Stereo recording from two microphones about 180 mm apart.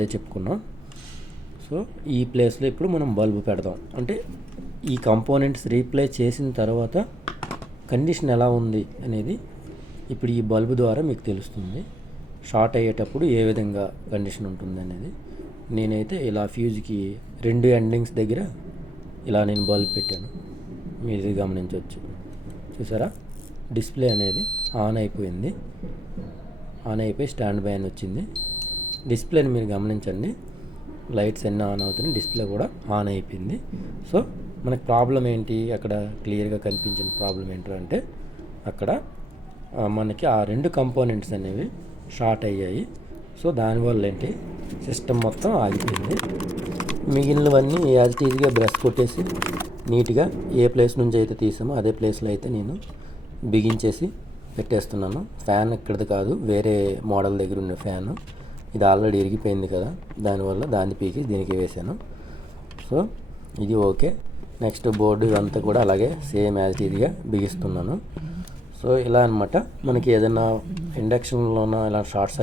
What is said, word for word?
చెప్పుకున్నాం. సో ఈ ప్లేస్లో ఇప్పుడు మనం బల్బు పెడదాం. అంటే ఈ కాంపోనెంట్స్ రీప్లేస్ చేసిన తర్వాత కండిషన్ ఎలా ఉంది అనేది ఇప్పుడు ఈ బల్బు ద్వారా మీకు తెలుస్తుంది. షార్ట్ అయ్యేటప్పుడు ఏ విధంగా కండిషన్ ఉంటుంది అనేది. నేనైతే ఇలా ఫ్యూజ్కి రెండు ఎండింగ్స్ దగ్గర ఇలా నేను బల్బ్ పెట్టాను, మీరు గమనించవచ్చు. చూసారా, డిస్ప్లే అనేది ఆన్ అయిపోయింది. ఆన్ అయిపోయి స్టాండ్ బై అని వచ్చింది. డిస్ప్లేని మీరు గమనించండి, లైట్స్ అన్నీ ఆన్ అవుతున్నాయి, డిస్ప్లే కూడా ఆన్ అయిపోయింది. సో మనకు ప్రాబ్లం ఏంటి, అక్కడ క్లియర్గా కనిపించిన ప్రాబ్లం ఏంటో అంటే అక్కడ మనకి ఆ రెండు కంపోనెంట్స్ అనేవి షార్ట్ అయ్యాయి. సో దానివల్ల ఏంటి సిస్టమ్ మొత్తం ఆగిపోయింది. మిగిలినవన్నీ యాజ్ ఇట్ ఈజ్గా బ్రష్ కొట్టేసి నీట్గా ఏ ప్లేస్ నుంచి అయితే తీసామో అదే ప్లేస్లో అయితే నేను బిగించేసి పెట్టేస్తున్నాను. ఫ్యాన్ ఇక్కడిది కాదు, వేరే మోడల్ దగ్గర ఉన్న ఫ్యాను. ఇది ఆల్రెడీ ఇరిగిపోయింది కదా, దానివల్ల దాన్ని పీకి దీనికి వేసాను. సో ఇది ఓకే. నెక్స్ట్ బోర్డు ఇదంతా కూడా అలాగే సేమ్ యాజ్ ఇట్ ఈజ్గా బిగిస్తున్నాను. సో ఇలా అనమాట. మనకి ఏదైనా ఇండక్షన్లోనో ఇలా షార్ట్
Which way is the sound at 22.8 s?
30° right (ahead or behind).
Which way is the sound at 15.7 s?
30° right (ahead or behind).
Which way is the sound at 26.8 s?
30° right (ahead or behind).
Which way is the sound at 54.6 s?
30° right (ahead or behind).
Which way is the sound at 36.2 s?
30° right (ahead or behind).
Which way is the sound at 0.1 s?
35° right (ahead or behind).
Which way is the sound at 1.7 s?
30° right (ahead or behind).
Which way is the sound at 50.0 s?
25° right (ahead or behind).